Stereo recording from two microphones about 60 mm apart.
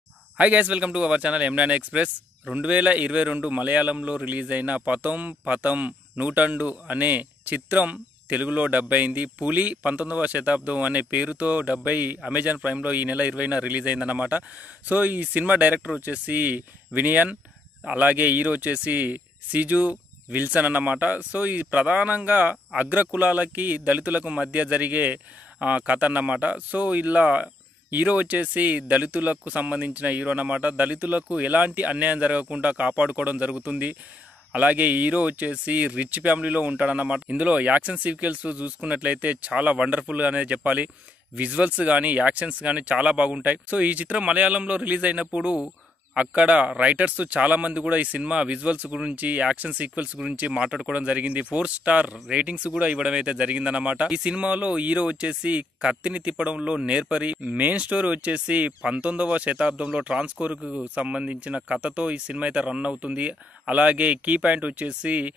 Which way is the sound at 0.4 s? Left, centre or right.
Right.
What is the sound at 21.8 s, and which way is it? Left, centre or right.
Speech, right.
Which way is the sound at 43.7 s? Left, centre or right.
Right.